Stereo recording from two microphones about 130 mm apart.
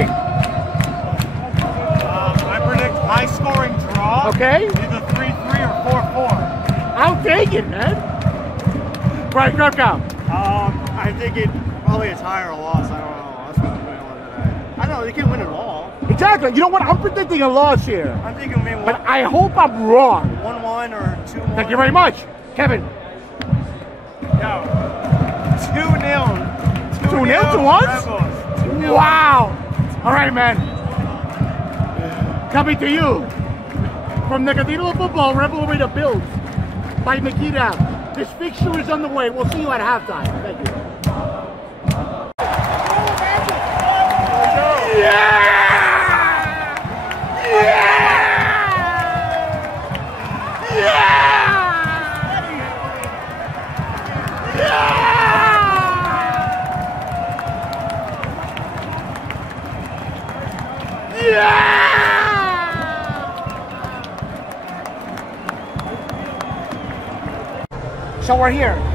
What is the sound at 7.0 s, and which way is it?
Music, 5° left (ahead or behind).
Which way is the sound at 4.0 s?
5° right (ahead or behind).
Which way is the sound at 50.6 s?
Centre (ahead or behind).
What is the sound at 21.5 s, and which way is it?
Speech, 10° right (ahead or behind).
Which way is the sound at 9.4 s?
5° right (ahead or behind).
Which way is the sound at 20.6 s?
5° left (ahead or behind).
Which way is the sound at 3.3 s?
10° right (ahead or behind).